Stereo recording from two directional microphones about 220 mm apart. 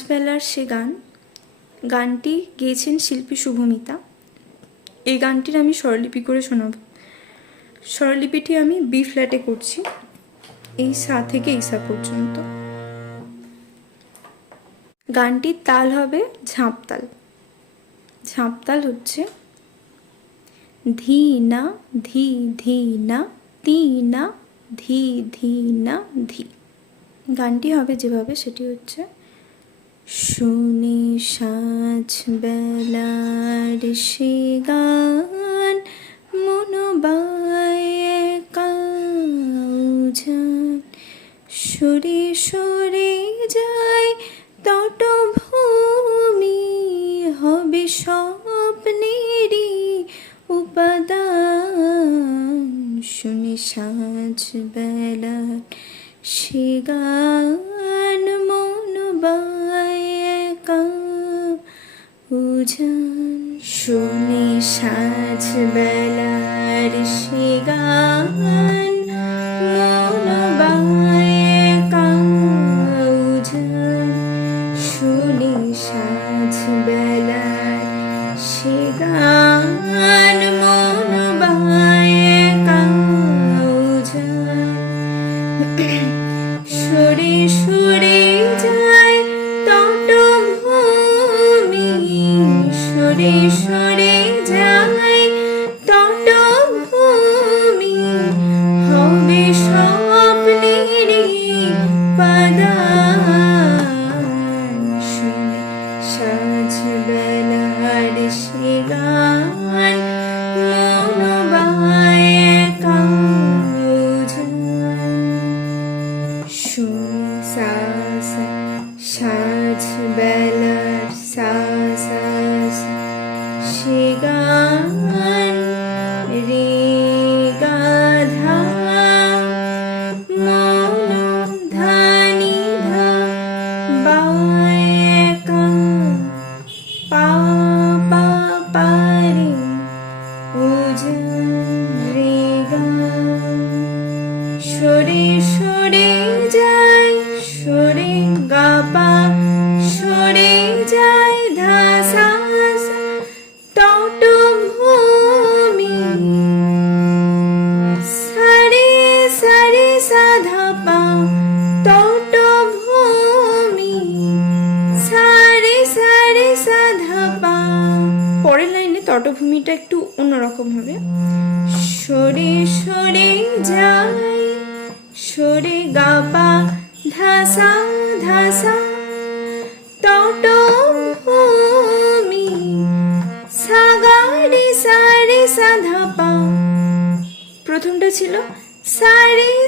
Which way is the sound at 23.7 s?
50° left (ahead or behind).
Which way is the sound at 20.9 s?
50° left (ahead or behind).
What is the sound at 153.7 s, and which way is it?
Music, 55° left (ahead or behind).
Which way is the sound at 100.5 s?
55° left (ahead or behind).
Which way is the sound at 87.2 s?
55° left (ahead or behind).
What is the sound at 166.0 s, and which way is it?
Child singing, 55° left (ahead or behind).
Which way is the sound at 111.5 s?
55° left (ahead or behind).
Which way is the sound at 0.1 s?
50° left (ahead or behind).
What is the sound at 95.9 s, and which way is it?
Music, 55° left (ahead or behind).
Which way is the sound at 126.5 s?
55° left (ahead or behind).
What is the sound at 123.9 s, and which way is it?
Music, 55° left (ahead or behind).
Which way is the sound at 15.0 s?
45° left (ahead or behind).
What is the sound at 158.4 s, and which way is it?
Music, 55° left (ahead or behind).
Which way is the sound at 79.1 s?
55° left (ahead or behind).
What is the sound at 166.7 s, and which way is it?
Music, 55° left (ahead or behind).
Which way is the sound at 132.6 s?
Centre (ahead or behind).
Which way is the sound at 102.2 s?
50° left (ahead or behind).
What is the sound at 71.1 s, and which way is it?
Music, 50° left (ahead or behind).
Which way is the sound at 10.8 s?
55° left (ahead or behind).